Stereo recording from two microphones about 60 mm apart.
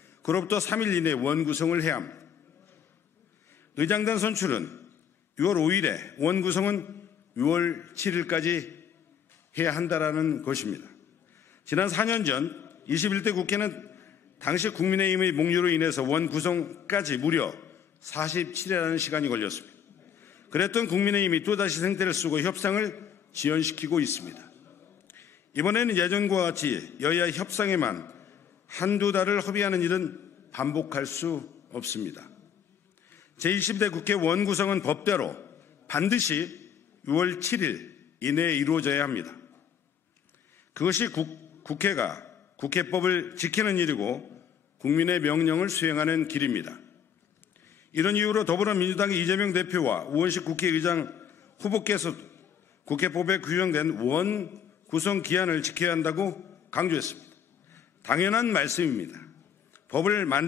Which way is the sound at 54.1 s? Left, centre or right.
Left.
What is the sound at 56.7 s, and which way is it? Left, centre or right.
A man's voice, left.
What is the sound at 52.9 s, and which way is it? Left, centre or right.
A man's voice, left.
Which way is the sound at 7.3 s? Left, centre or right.
Left.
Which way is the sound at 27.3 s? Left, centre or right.
Left.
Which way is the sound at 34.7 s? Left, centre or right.
Left.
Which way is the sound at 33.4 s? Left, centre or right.
Left.